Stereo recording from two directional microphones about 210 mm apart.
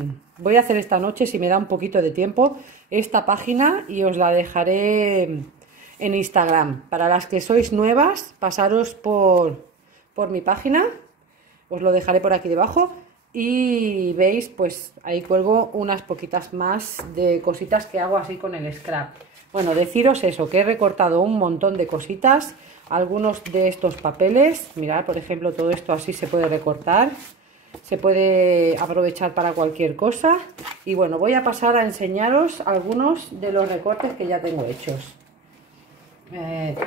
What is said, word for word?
Voy a hacer esta noche, si me da un poquito de tiempo, esta página y os la dejaré en Instagram. Para las que sois nuevas, pasaros por, por mi página, os lo dejaré por aquí debajo y veis, pues ahí cuelgo unas poquitas más de cositas que hago así con el scrap. Bueno, deciros eso, que he recortado un montón de cositas, algunos de estos papeles, mirad, por ejemplo, todo esto así se puede recortar. Se puede aprovechar para cualquier cosa. Y bueno, voy a pasar a enseñaros algunos de los recortes que ya tengo hechos. Eh,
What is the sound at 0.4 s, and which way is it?
Speech, 40° right (ahead or behind).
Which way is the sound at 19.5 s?
30° right (ahead or behind).